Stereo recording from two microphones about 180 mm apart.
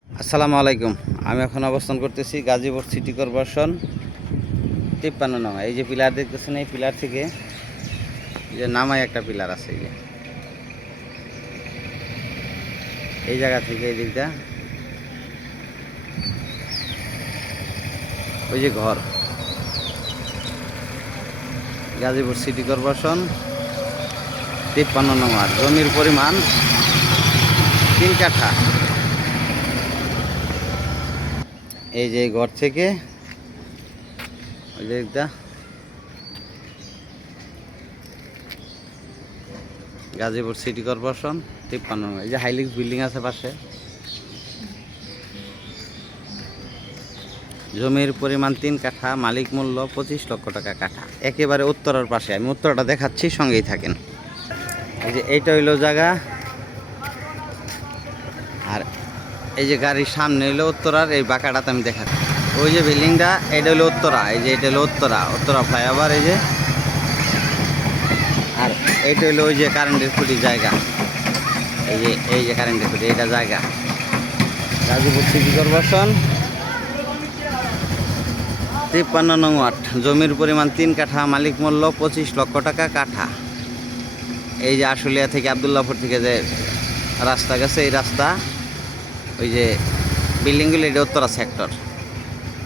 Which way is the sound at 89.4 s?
Centre (ahead or behind).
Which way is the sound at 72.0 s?
Centre (ahead or behind).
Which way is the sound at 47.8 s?
5° left (ahead or behind).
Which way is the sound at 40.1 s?
Centre (ahead or behind).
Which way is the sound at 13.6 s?
75° left (ahead or behind).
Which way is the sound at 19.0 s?
25° left (ahead or behind).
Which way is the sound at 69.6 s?
5° left (ahead or behind).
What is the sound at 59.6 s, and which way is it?
Speech, centre (ahead or behind).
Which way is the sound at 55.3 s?
10° left (ahead or behind).